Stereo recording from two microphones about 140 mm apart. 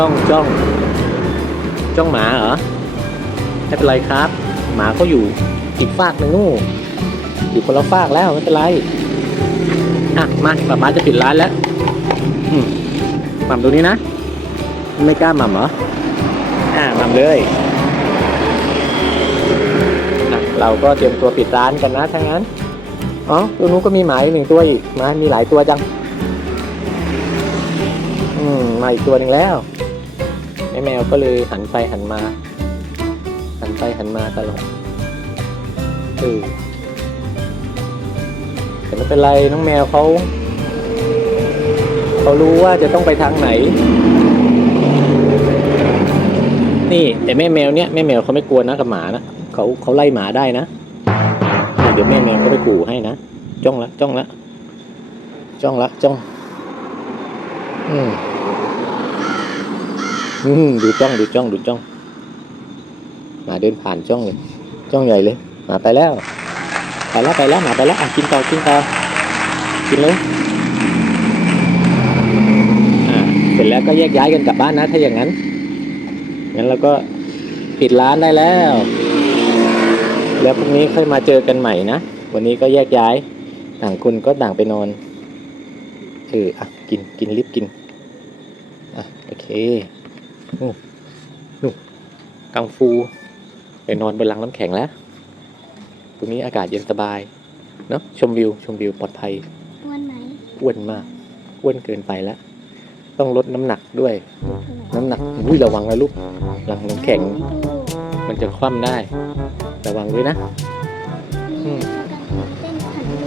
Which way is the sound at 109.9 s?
20° left (ahead or behind).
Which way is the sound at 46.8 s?
10° left (ahead or behind).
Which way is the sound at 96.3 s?
10° left (ahead or behind).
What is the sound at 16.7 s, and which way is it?
Speech, 20° left (ahead or behind).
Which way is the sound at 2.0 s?
10° left (ahead or behind).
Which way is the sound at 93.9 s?
10° left (ahead or behind).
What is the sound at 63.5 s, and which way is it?
Speech, 25° left (ahead or behind).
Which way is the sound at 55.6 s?
25° left (ahead or behind).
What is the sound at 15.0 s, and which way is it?
Speech, 20° left (ahead or behind).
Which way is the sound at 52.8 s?
10° left (ahead or behind).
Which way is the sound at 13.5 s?
10° left (ahead or behind).